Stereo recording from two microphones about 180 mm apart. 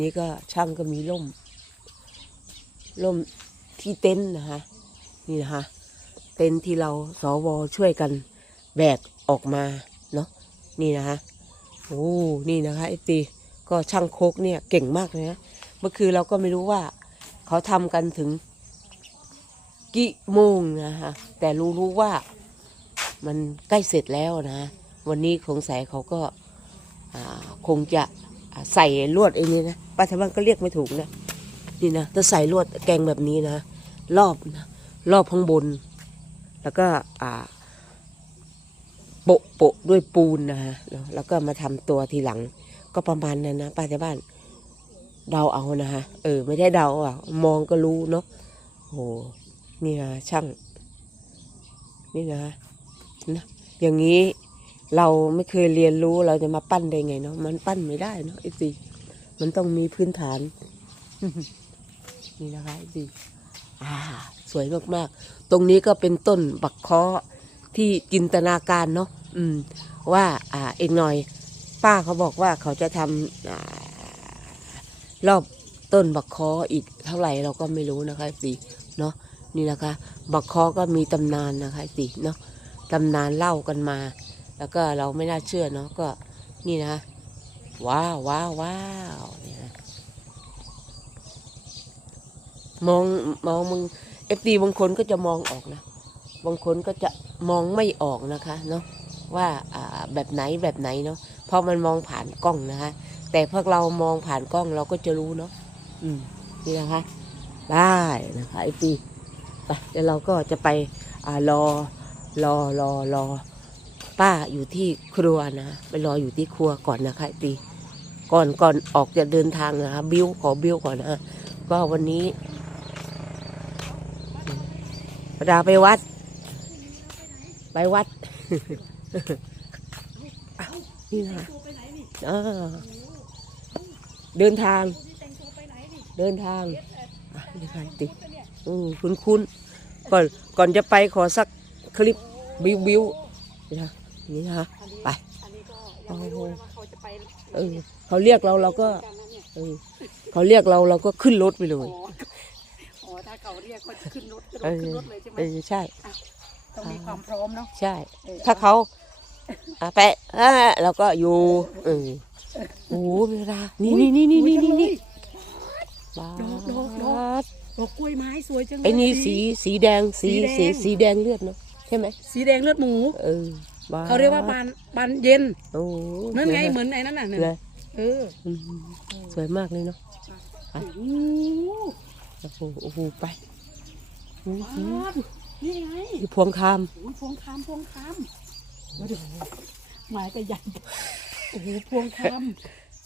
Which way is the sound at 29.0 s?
20° left (ahead or behind).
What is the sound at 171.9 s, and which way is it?
Speech, 25° right (ahead or behind).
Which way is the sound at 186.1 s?
20° right (ahead or behind).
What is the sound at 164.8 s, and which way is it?
Bird, 55° right (ahead or behind).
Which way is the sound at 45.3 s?
15° right (ahead or behind).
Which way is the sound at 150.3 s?
30° right (ahead or behind).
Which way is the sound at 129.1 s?
10° right (ahead or behind).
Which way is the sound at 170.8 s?
25° right (ahead or behind).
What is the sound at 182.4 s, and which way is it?
Speech, 50° right (ahead or behind).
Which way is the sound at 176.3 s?
60° right (ahead or behind).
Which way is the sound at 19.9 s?
5° right (ahead or behind).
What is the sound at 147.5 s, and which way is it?
Speech, 40° right (ahead or behind).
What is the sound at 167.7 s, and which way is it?
Speech, 70° right (ahead or behind).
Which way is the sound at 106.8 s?
25° right (ahead or behind).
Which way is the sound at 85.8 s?
Centre (ahead or behind).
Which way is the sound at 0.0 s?
Centre (ahead or behind).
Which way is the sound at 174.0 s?
55° right (ahead or behind).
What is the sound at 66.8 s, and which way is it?
Speech, 15° left (ahead or behind).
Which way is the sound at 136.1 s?
35° right (ahead or behind).